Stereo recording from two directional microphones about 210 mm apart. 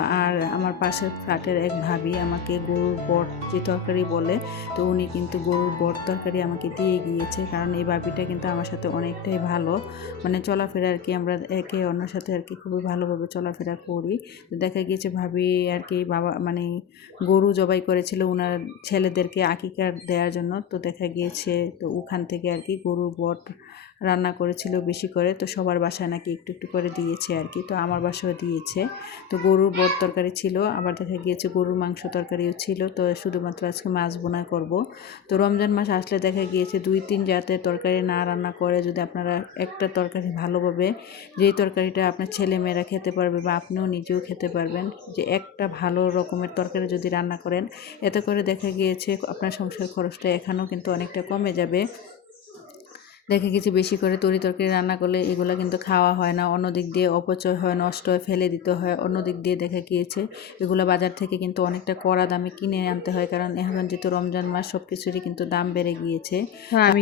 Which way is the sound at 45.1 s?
50° left (ahead or behind).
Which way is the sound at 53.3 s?
55° left (ahead or behind).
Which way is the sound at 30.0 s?
50° left (ahead or behind).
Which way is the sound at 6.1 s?
50° left (ahead or behind).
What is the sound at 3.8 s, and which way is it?
Speech, 50° left (ahead or behind).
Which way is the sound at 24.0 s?
50° left (ahead or behind).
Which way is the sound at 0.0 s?
50° left (ahead or behind).